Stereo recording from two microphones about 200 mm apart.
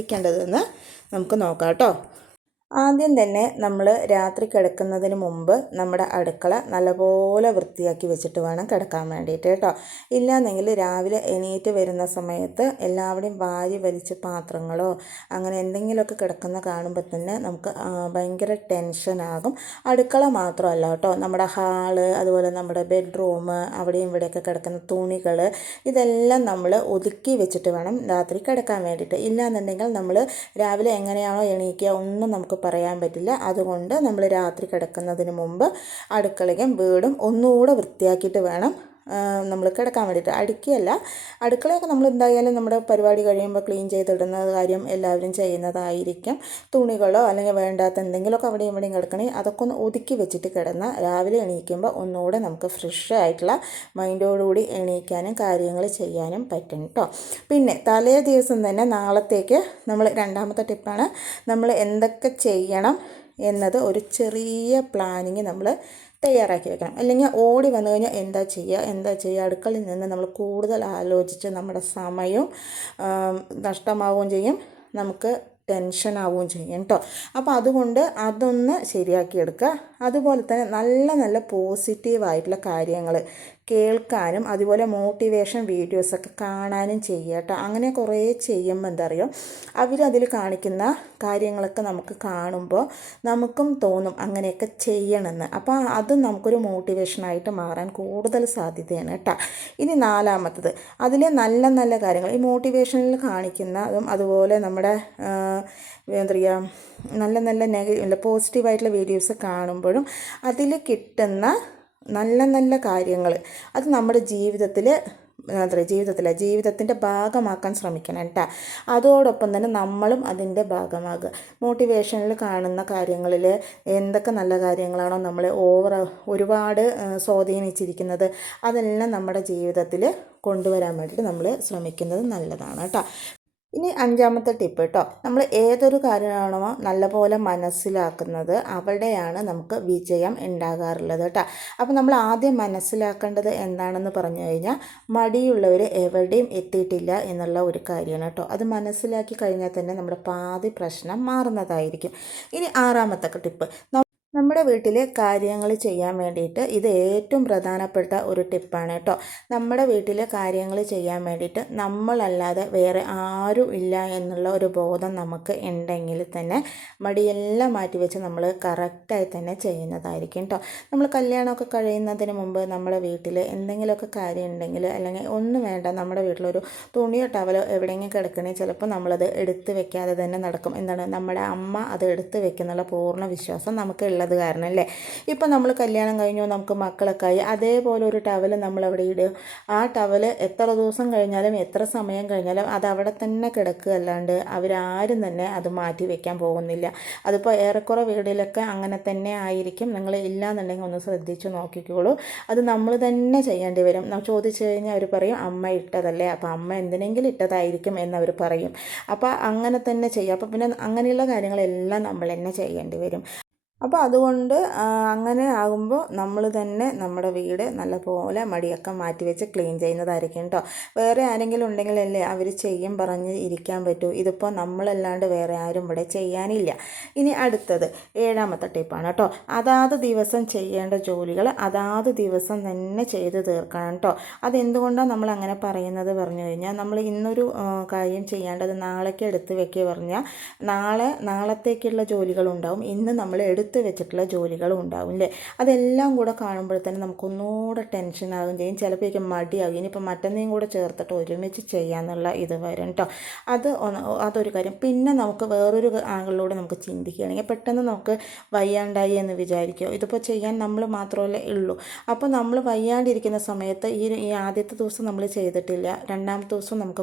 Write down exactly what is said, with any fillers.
കഴിക്കേണ്ടതെന്ന് നമുക്ക് നോക്കാം കേട്ടോ. ആദ്യം തന്നെ നമ്മൾ രാത്രി കിടക്കുന്നതിന് മുമ്പ് നമ്മുടെ അടുക്കള നല്ലപോലെ വൃത്തിയാക്കി വെച്ചിട്ട് വേണം കിടക്കാൻ വേണ്ടിയിട്ട് കേട്ടോ. ഇല്ലാന്നെങ്കിൽ രാവിലെ എണീറ്റ് വരുന്ന സമയത്ത് എല്ലാവരുടെയും വാരി വലിച്ച് പാത്രങ്ങളോ അങ്ങനെ എന്തെങ്കിലുമൊക്കെ കിടക്കുന്ന കാണുമ്പോൾ തന്നെ നമുക്ക് ഭയങ്കര ടെൻഷനാകും. അടുക്കള മാത്രമല്ല കേട്ടോ, നമ്മുടെ ഹാള്, അതുപോലെ നമ്മുടെ ബെഡ്റൂം, അവിടെയും ഇവിടെയൊക്കെ കിടക്കുന്ന തുണികൾ, ഇതെല്ലാം നമ്മൾ ഒതുക്കി വെച്ചിട്ട് വേണം രാത്രി കിടക്കാൻ വേണ്ടിയിട്ട്. ഇല്ലാന്നുണ്ടെങ്കിൽ നമ്മൾ രാവിലെ എങ്ങനെയാണോ എണീക്കുക ഒന്നും നമുക്ക് പറയാൻ പറ്റില്ല. അതുകൊണ്ട് നമ്മൾ രാത്രി കിടക്കുന്നതിന് മുമ്പ് അടുക്കളയും വീടും ഒന്നുകൂടെ വൃത്തിയാക്കിയിട്ട് വേണം നമ്മൾ കിടക്കാൻ വേണ്ടിയിട്ട്. അടുക്കിയല്ല, അടുക്കളയൊക്കെ നമ്മൾ എന്തായാലും നമ്മുടെ പരിപാടി കഴിയുമ്പോൾ ക്ലീൻ ചെയ്തിടുന്ന കാര്യം എല്ലാവരും ചെയ്യുന്നതായിരിക്കും. തുണികളോ അല്ലെങ്കിൽ വേണ്ടാത്ത എന്തെങ്കിലുമൊക്കെ അവിടെയും ഇവിടെയും കിടക്കണമെങ്കിൽ അതൊക്കെ ഒന്ന് ഒതുക്കി വെച്ചിട്ട് കിടന്ന് രാവിലെ എണീക്കുമ്പോൾ ഒന്നുകൂടെ നമുക്ക് ഫ്രഷ് ആയിട്ടുള്ള മൈൻഡോടുകൂടി എണീക്കാനും കാര്യങ്ങൾ ചെയ്യാനും പറ്റും കേട്ടോ. പിന്നെ തലേ ദിവസം തന്നെ നാളത്തേക്ക് നമ്മൾ രണ്ടാമത്തെ ടിപ്പാണ്, നമ്മൾ എന്തൊക്കെ ചെയ്യണം എന്നത് ഒരു ചെറിയ പ്ലാനിങ് നമ്മൾ തയ്യാറാക്കി വെക്കണം. അല്ലെങ്കിൽ ഓടി വന്നു കഴിഞ്ഞാൽ എന്താ ചെയ്യുക എന്താ ചെയ്യുക അടുക്കളയിൽ നിന്ന് നമ്മൾ കൂടുതൽ ആലോചിച്ച് നമ്മുടെ സമയവും നഷ്ടമാവുകയും ചെയ്യും, നമുക്ക് ടെൻഷൻ ആവുകയും ചെയ്യും കേട്ടോ. അപ്പോൾ അതുകൊണ്ട് അതൊന്ന് ശരിയാക്കിയെടുക്കുക. അതുപോലെ തന്നെ നല്ല നല്ല പോസിറ്റീവായിട്ടുള്ള കാര്യങ്ങൾ കേൾക്കാനും അതുപോലെ മോട്ടിവേഷൻ വീഡിയോസൊക്കെ കാണാനും ചെയ്യുക കേട്ടോ. അങ്ങനെ കുറേ ചെയ്യുമ്പോൾ എന്താ അറിയോ, അവരതിൽ കാണിക്കുന്ന കാര്യങ്ങളൊക്കെ നമുക്ക് കാണുമ്പോൾ നമുക്കും തോന്നും അങ്ങനെയൊക്കെ ചെയ്യണമെന്ന്. അപ്പോൾ അത് നമുക്കൊരു മോട്ടിവേഷനായിട്ട് മാറാൻ കൂടുതൽ സാധ്യതയാണ് കേട്ടോ. ഇനി നാലാമത്തത്, അതിലെ നല്ല നല്ല കാര്യങ്ങൾ ഈ മോട്ടിവേഷനിൽ കാണിക്കുന്നതും അതുപോലെ നമ്മുടെ എന്താ പറയുക നല്ല നല്ല നെഗറ്റീവ് പോസിറ്റീവായിട്ടുള്ള വീഡിയോസ് കാണുമ്പോഴും അതിൽ കിട്ടുന്ന നല്ല നല്ല കാര്യങ്ങൾ അത് നമ്മുടെ ജീവിതത്തിൽ എന്താ പറയുക ജീവിതത്തിലെ ജീവിതത്തിൻ്റെ ഭാഗമാക്കാൻ ശ്രമിക്കണം കേട്ടോ. അതോടൊപ്പം തന്നെ നമ്മളും അതിൻ്റെ ഭാഗമാകുക. മോട്ടിവേഷനിൽ കാണുന്ന കാര്യങ്ങളിൽ എന്തൊക്കെ നല്ല കാര്യങ്ങളാണോ നമ്മളെ ഓവർ ഒരുപാട് സ്വാധീനിച്ചിരിക്കുന്നത് അതെല്ലാം നമ്മുടെ ജീവിതത്തിൽ കൊണ്ടുവരാൻ വേണ്ടിയിട്ട് നമ്മൾ ശ്രമിക്കുന്നത് നല്ലതാണ് കേട്ടോ. ഇനി അഞ്ചാമത്തെ ടിപ്പ് കേട്ടോ, നമ്മൾ ഏതൊരു കാര്യമാണോ നല്ലപോലെ മനസ്സിലാക്കുന്നത് അവിടെയാണ് നമുക്ക് വിജയം ഉണ്ടാകാറുള്ളത് കേട്ടോ. അപ്പോൾ നമ്മൾ ആദ്യം മനസ്സിലാക്കേണ്ടത് എന്താണെന്ന് പറഞ്ഞു കഴിഞ്ഞാൽ മടിയുള്ളവർ എവിടെയും എത്തിയിട്ടില്ല എന്നുള്ള ഒരു കാര്യമാണ് കേട്ടോ. അത് മനസ്സിലാക്കി കഴിഞ്ഞാൽ തന്നെ നമ്മുടെ പാതി പ്രശ്നം മാറുന്നതായിരിക്കും. ഇനി ആറാമത്തെ ടിപ്പ്, നമ്മുടെ വീട്ടിലെ കാര്യങ്ങൾ ചെയ്യാൻ വേണ്ടിയിട്ട് ഇത് ഏറ്റവും പ്രധാനപ്പെട്ട ഒരു ടിപ്പാണ് കേട്ടോ. നമ്മുടെ വീട്ടിലെ കാര്യങ്ങൾ ചെയ്യാൻ വേണ്ടിയിട്ട് നമ്മളല്ലാതെ വേറെ ആരും ഇല്ല എന്നുള്ള ഒരു ബോധം നമുക്ക് ഉണ്ടെങ്കിൽ തന്നെ മടിയെല്ലാം മാറ്റിവെച്ച് നമ്മൾ കറക്റ്റായി തന്നെ ചെയ്യുന്നതായിരിക്കും കേട്ടോ. നമ്മൾ കല്യാണമൊക്കെ കഴിയുന്നതിന് മുമ്പ് നമ്മുടെ വീട്ടിൽ എന്തെങ്കിലുമൊക്കെ കാര്യം ഉണ്ടെങ്കിൽ അല്ലെങ്കിൽ ഒന്നും വേണ്ട, നമ്മുടെ വീട്ടിലൊരു തുണിയോ ടവലോ എവിടെയെങ്കിലും കിടക്കണേ ചിലപ്പോൾ നമ്മളത് എടുത്ത് വെക്കാതെ തന്നെ നടക്കും. എന്താണ്, നമ്മുടെ അമ്മ അത് എടുത്ത് വെക്കുന്നുള്ള പൂർണ്ണ വിശ്വാസം നമുക്ക് ഉള്ളത് കാരണം അല്ലേ. ഇപ്പം നമ്മൾ കല്യാണം കഴിഞ്ഞു, നമുക്ക് മക്കളൊക്കെ ആയി, അതേപോലെ ഒരു ടവൽ നമ്മളവിടെ ഇടുക. ആ ടവൽ എത്ര ദിവസം കഴിഞ്ഞാലും എത്ര സമയം കഴിഞ്ഞാലും അത് അവിടെ തന്നെ കിടക്കുക, അല്ലാണ്ട് അവരാരും തന്നെ അത് മാറ്റി വെക്കാൻ പോകുന്നില്ല. അതിപ്പോൾ ഏറെക്കുറെ വീടിലൊക്കെ അങ്ങനെ തന്നെ ആയിരിക്കും. നിങ്ങൾ ഇല്ലയെന്നുണ്ടെങ്കിൽ ഒന്ന് ശ്രദ്ധിച്ച് നോക്കിക്കോളൂ. അത് നമ്മൾ തന്നെ ചെയ്യേണ്ടി വരും. ചോദിച്ചു കഴിഞ്ഞാൽ അവർ പറയും അമ്മ ഇട്ടതല്ലേ, അപ്പോൾ അമ്മ എന്തിനെങ്കിലും ഇട്ടതായിരിക്കും എന്നവർ പറയും. അപ്പോൾ അങ്ങനെ തന്നെ ചെയ്യും. അപ്പോൾ പിന്നെ അങ്ങനെയുള്ള കാര്യങ്ങളെല്ലാം നമ്മൾ തന്നെ ചെയ്യേണ്ടി വരും. അപ്പോൾ അതുകൊണ്ട് അങ്ങനെ ആകുമ്പോൾ നമ്മൾ തന്നെ നമ്മുടെ വീട് നല്ലപോലെ മടിയൊക്കെ മാറ്റി വെച്ച് ക്ലീൻ ചെയ്യുന്നതായിരിക്കും കേട്ടോ. വേറെ ആരെങ്കിലും ഉണ്ടെങ്കിലല്ലേ അവർ ചെയ്യും പറഞ്ഞ് ഇരിക്കാൻ പറ്റൂ. ഇതിപ്പോൾ നമ്മളല്ലാണ്ട് വേറെ ആരും ഇവിടെ ചെയ്യാനില്ല. ഇനി അടുത്തത് ഏഴാമത്തെ ടിപ്പാണ് കേട്ടോ. അതാത് ദിവസം ചെയ്യേണ്ട ജോലികൾ അതാത് ദിവസം തന്നെ ചെയ്ത് തീർക്കണം കേട്ടോ. അതെന്തുകൊണ്ടാണ് നമ്മൾ അങ്ങനെ പറയുന്നത് പറഞ്ഞു കഴിഞ്ഞാൽ, നമ്മൾ ഇന്നൊരു കാര്യം ചെയ്യാണ്ടത് നാളേക്ക് എടുത്ത് വെക്കുക പറഞ്ഞാൽ നാളെ നാളത്തേക്കുള്ള ജോലികളുണ്ടാവും, ഇന്ന് നമ്മൾ എടുത്ത് വെച്ചിട്ടുള്ള ജോലികളും ഉണ്ടാവും അല്ലേ. അതെല്ലാം കൂടെ കാണുമ്പോൾ തന്നെ നമുക്കൊന്നുകൂടെ ടെൻഷനാകും ചെയ്യും. ചിലപ്പോഴേക്കും മടിയാകും, ഇനിയിപ്പോൾ മറ്റൊന്നെയും കൂടെ ചേർത്തിട്ട് ഒരുമിച്ച് ചെയ്യാന്നുള്ള ഇത് വരും കേട്ടോ. അത് അതൊരു കാര്യം. പിന്നെ നമുക്ക് വേറൊരു ആംഗിളിലൂടെ നമുക്ക് ചിന്തിക്കുകയാണെങ്കിൽ പെട്ടെന്ന് നമുക്ക് വയ്യാണ്ടായി എന്ന് വിചാരിക്കുക. ഇതിപ്പോൾ ചെയ്യാൻ നമ്മൾ മാത്രമല്ലേ ഉള്ളൂ. അപ്പോൾ നമ്മൾ വയ്യാണ്ടിരിക്കുന്ന സമയത്ത് ഈ ഈ ആദ്യത്തെ ദിവസം നമ്മൾ ചെയ്തിട്ടില്ല, രണ്ടാമത്തെ ദിവസം നമുക്ക്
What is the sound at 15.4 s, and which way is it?
A woman's voice, 10° left (ahead or behind).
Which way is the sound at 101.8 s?
10° left (ahead or behind).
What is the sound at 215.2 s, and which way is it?
Speech, 5° right (ahead or behind).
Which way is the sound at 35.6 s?
Centre (ahead or behind).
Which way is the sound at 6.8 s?
5° right (ahead or behind).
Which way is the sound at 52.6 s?
Centre (ahead or behind).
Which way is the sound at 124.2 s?
5° left (ahead or behind).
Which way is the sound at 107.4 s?
10° left (ahead or behind).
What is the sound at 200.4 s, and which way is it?
A woman's voice, 5° left (ahead or behind).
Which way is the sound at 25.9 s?
5° right (ahead or behind).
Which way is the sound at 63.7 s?
Centre (ahead or behind).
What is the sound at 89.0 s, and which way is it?
A woman's voice, 10° left (ahead or behind).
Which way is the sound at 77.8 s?
10° left (ahead or behind).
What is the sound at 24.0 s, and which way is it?
A woman's voice, 5° right (ahead or behind).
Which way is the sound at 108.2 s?
5° right (ahead or behind).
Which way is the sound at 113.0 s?
10° left (ahead or behind).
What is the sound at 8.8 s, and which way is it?
Speech, 10° right (ahead or behind).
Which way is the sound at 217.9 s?
10° right (ahead or behind).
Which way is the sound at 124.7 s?
15° left (ahead or behind).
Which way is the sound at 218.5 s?
10° left (ahead or behind).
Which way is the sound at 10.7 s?
10° left (ahead or behind).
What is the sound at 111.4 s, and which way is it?
A woman's voice, 5° right (ahead or behind).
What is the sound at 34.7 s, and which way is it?
A woman's voice, 10° left (ahead or behind).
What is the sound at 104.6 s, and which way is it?
A woman's voice, 10° left (ahead or behind).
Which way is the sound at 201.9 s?
10° left (ahead or behind).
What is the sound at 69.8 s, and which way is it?
A woman's voice, 10° left (ahead or behind).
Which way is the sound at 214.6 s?
10° left (ahead or behind).